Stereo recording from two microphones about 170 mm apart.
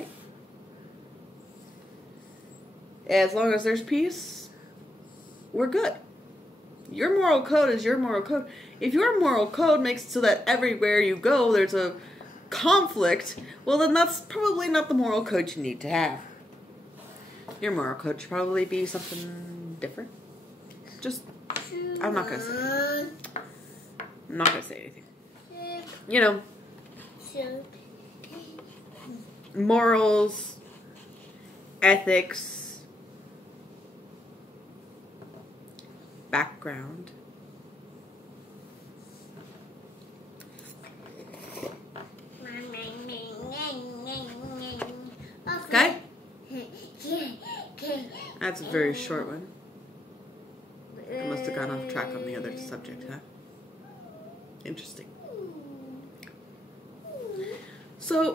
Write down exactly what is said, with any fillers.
As long as there's peace, we're good. Your moral code is your moral code. If your moral code makes it so that everywhere you go there's a conflict, well then that's probably not the moral code you need to have. Your moral code should probably be something different. Just, I'm not gonna say. I'm not gonna say anything. You know, morals, ethics, background. Okay? That's a very short one. I must have gone off track on the other subject, huh? Interesting. So,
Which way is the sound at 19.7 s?
5° left (ahead or behind).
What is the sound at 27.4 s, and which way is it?
Speech, 65° left (ahead or behind).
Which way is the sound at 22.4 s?
65° left (ahead or behind).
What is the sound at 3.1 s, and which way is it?
Speech, centre (ahead or behind).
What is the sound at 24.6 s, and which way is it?
Speech, 10° left (ahead or behind).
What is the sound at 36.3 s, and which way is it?
Speech, 5° left (ahead or behind).